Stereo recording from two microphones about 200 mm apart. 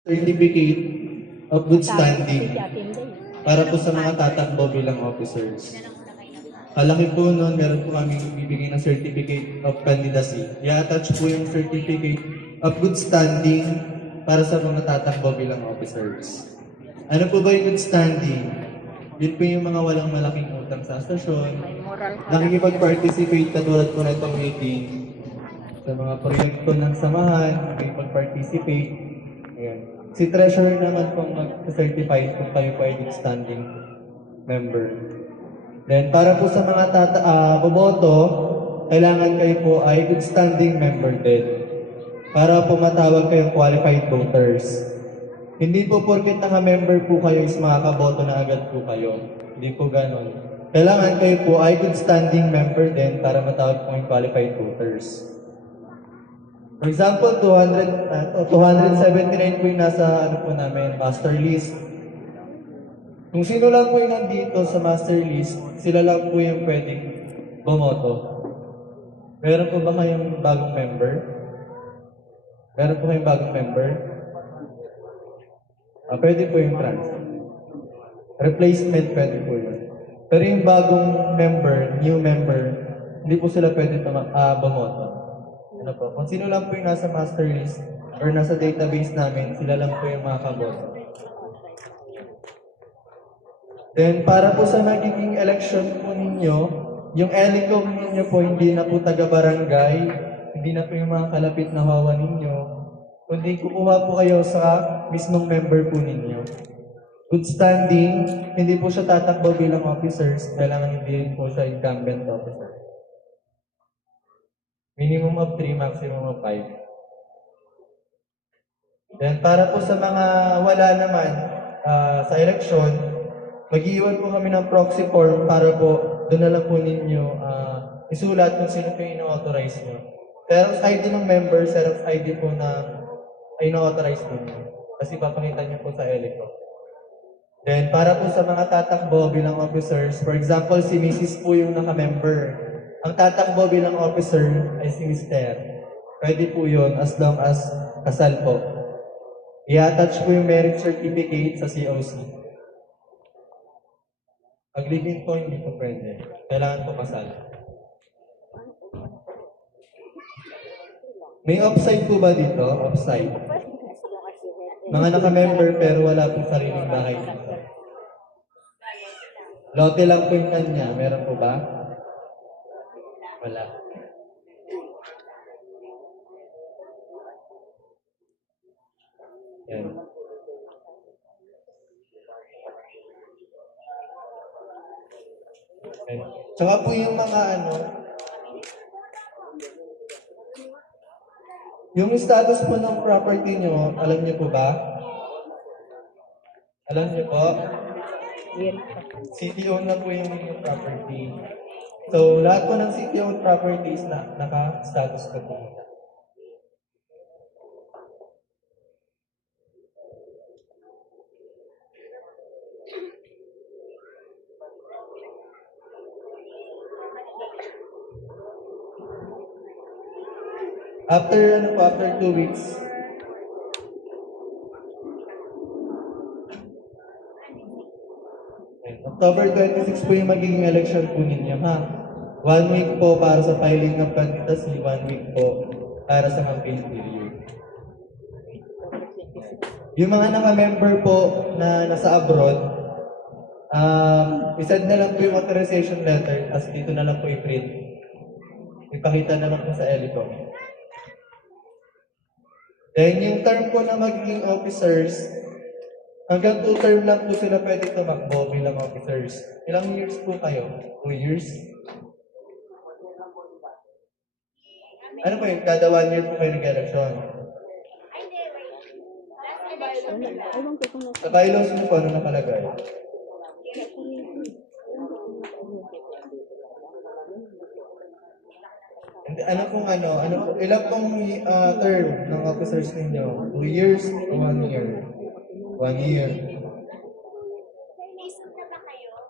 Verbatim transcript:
certificate of good standing para po sa mga tatakbo bilang officers. Kalaki po noon, meron po kami bibigay ng certificate of candidacy. I-attach po yung certificate of good standing para sa mga tatakbo bilang officers. Ano po ba yung good standing? Yun po yung mga walang malaking utang sa stasyon, nakikipag-participate katulad po na itong meeting sa mga proyekto ng samahan, nakikipag-participate. Ayan. Si Treasurer naman pong mag-certify kung kayo po ay good standing member. Then, para po sa mga tata, uh, boboto, kailangan kayo po ay good standing member din para po matawag kayong qualified voters. Hindi po porket naka-member po kayo is makakaboto na agad po kayo. Hindi po ganon. Kailangan kayo po ay good standing member din para matawag po yung qualified voters. For example, two hundred, uh, two seventy-nine po yung nasa ano po namin, master list. Kung sino lang po yung nandito sa master list, sila lang po yung pwedeng bumoto. Meron po ba kayong bagong member? Meron po kayong bagong member? Ah, pwede po yung transfer. Replacement pwede po yun. Pero yung bagong member, new member, hindi po sila pwede uh, bumoto. Ano po? Kung sino lang po yung nasa master list or nasa database namin, sila lang po yung makakaboto. Then, para po sa nagiging election po ninyo, yung elecom ninyo po, hindi na po taga-barangay, hindi na po yung mga kalapit na hawa ninyo, kundi kukuha po kayo sa mismong member po ninyo. Good standing, hindi po siya tatakbo bilang officers, kailangan hindi po siya incumbent officer. Minimum of three, maximum of five. Then, para po sa mga wala naman uh, sa eleksyon, mag-iwan po kami ng proxy form para po doon na lang po ninyo uh, isulat kung sino po yung ino-authorize nyo. Xerox I D ng member, Xerox I D po na ino-authorize ninyo. Kasi papakita nyo po sa electro. Then, para po sa mga tatakbo bilang officers, for example, si Missus po yung naka-member. Ang tatakbo bilang officer ay si Mister Pwede po yun as long as kasal po. I-attach po yung merit certificate sa C O C. Pag live-in po, hindi po pwede. Kailangan po kasal. May offsite po ba dito? Offsite. Mga naka-member pero wala pong sariling bahay dito. Lote lang po yung kanya. Meron po ba? Wala. Yan. Yan. Tsaka po yung mga ano, yung status po ng property nyo, alam niyo po ba? Alam niyo po? City-owned na po yung inyong property. So, lahat po ng city-owned properties na naka-status na po. After, ano po, after two weeks, October twenty-six po yung magiging election po ninyo, ha? One week po para sa filing ng candidacy, one week po para sa campaign period. Yung mga naka-member po na nasa abroad, um, isend na lang po yung authorization letter, as dito na lang po i-print. Ipakita na lang po sa Elicom. Then yung term po na magiging officers, hanggang two term lang po sila pwede tumakbo bilang officers. Ilang years po kayo? Two years? Ano po yun? Kada one year po kayo nag-election? Sa bylaws mo po, ano nakalagay? Ano pong ano? Ano po? Ilang pong uh, term ng officers ninyo? Two years o one year? One year.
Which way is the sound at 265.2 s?
40° right (ahead or behind).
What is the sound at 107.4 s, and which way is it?
A man's voice, 40° right (ahead or behind).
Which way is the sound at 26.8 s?
30° right (ahead or behind).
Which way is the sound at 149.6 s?
40° right (ahead or behind).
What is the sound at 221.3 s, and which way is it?
A man's voice, 35° right (ahead or behind).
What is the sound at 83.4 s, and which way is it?
A man's voice, 40° right (ahead or behind).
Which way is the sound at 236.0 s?
40° right (ahead or behind).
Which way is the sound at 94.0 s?
35° right (ahead or behind).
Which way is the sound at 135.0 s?
40° right (ahead or behind).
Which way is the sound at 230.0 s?
40° right (ahead or behind).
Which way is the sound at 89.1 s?
40° right (ahead or behind).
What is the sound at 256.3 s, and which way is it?
A man's voice, 45° right (ahead or behind).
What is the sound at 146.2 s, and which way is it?
A man's voice, 40° right (ahead or behind).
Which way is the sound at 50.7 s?
35° right (ahead or behind).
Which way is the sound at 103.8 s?
35° right (ahead or behind).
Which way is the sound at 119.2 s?
35° right (ahead or behind).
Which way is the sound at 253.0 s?
45° right (ahead or behind).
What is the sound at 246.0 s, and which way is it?
A man's voice, 40° right (ahead or behind).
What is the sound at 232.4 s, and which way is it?
A man's voice, 40° right (ahead or behind).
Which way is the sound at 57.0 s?
40° right (ahead or behind).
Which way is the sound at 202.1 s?
40° right (ahead or behind).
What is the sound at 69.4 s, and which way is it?
A man's voice, 35° right (ahead or behind).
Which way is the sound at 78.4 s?
35° right (ahead or behind).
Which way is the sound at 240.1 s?
40° right (ahead or behind).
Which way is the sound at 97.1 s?
30° right (ahead or behind).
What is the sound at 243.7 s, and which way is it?
A man's voice, 40° right (ahead or behind).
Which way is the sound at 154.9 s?
35° right (ahead or behind).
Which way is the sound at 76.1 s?
40° right (ahead or behind).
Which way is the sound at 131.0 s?
40° right (ahead or behind).